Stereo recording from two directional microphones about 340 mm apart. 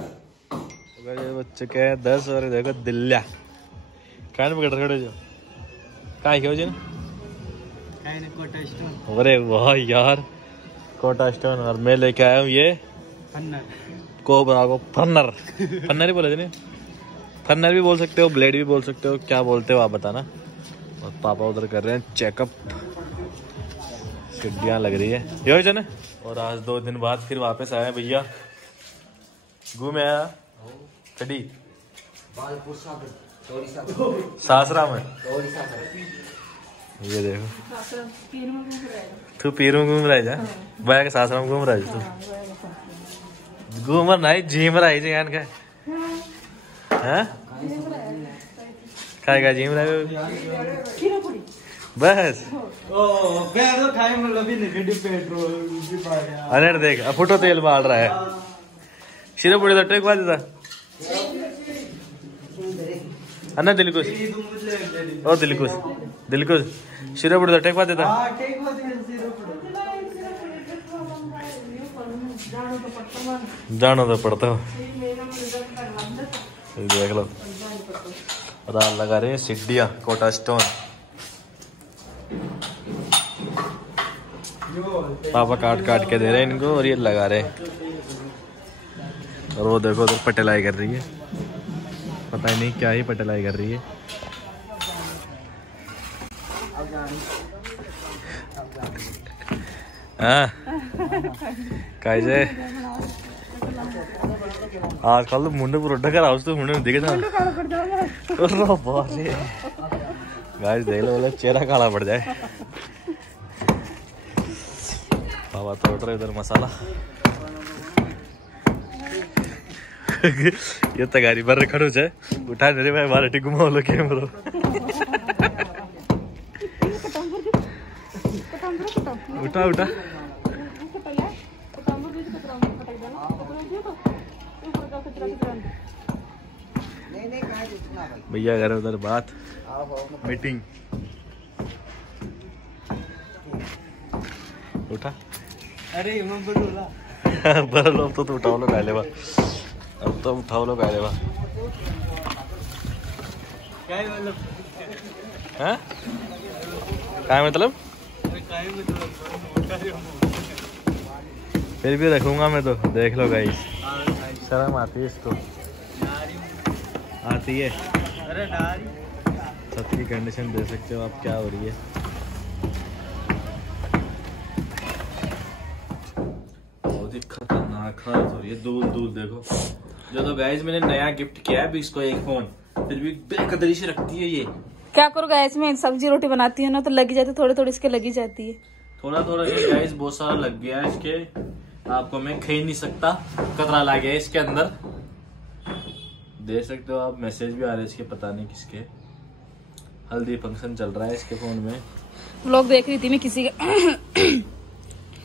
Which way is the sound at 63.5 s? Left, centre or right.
Centre.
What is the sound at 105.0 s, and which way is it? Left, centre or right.
Speech, centre.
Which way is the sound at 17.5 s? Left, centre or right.
Centre.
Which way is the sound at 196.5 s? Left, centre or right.
Centre.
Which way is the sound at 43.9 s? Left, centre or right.
Centre.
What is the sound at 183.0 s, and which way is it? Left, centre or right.
A woman's voice, centre.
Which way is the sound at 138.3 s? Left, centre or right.
Centre.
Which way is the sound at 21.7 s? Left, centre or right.
Centre.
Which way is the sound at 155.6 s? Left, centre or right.
Centre.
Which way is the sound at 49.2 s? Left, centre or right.
Centre.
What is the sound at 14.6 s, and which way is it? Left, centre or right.
A man's voice, centre.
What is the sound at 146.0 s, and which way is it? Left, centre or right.
Speech, right.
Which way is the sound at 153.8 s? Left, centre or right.
Centre.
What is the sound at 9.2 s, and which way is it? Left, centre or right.
A man's voice, centre.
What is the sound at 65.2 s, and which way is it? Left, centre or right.
A man's voice, centre.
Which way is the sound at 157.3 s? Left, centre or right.
Centre.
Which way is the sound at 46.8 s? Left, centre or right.
Centre.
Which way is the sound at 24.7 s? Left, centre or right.
Centre.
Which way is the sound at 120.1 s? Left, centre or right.
Centre.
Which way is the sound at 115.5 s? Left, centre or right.
Centre.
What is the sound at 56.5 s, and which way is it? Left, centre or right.
A man's voice, centre.